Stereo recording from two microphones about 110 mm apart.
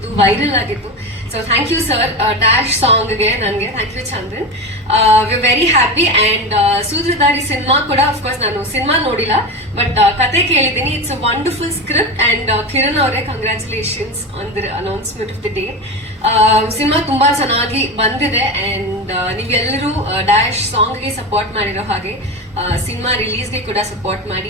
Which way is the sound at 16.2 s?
75° right (ahead or behind).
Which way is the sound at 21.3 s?
70° right (ahead or behind).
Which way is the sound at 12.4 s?
70° right (ahead or behind).